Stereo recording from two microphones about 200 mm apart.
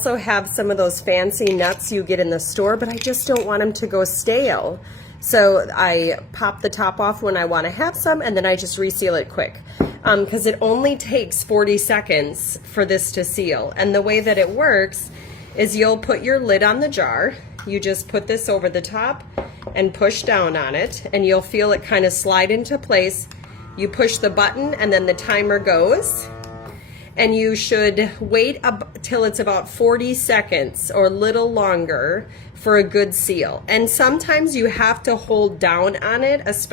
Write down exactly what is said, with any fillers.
also have some of those fancy nuts you get in the store, but I just don't want them to go stale. So I pop the top off when I want to have some, and then I just reseal it quick. Because um, it only takes forty seconds for this to seal. And the way that it works is you'll put your lid on the jar. You just put this over the top and push down on it, and you'll feel it kind of slide into place. You push the button and then the timer goes. And you should wait up till it's about forty seconds or a little longer for a good seal. And sometimes you have to hold down on it, especially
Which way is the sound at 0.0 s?
Centre (ahead or behind).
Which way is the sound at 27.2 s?
50° left (ahead or behind).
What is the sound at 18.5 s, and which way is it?
Speech, 55° left (ahead or behind).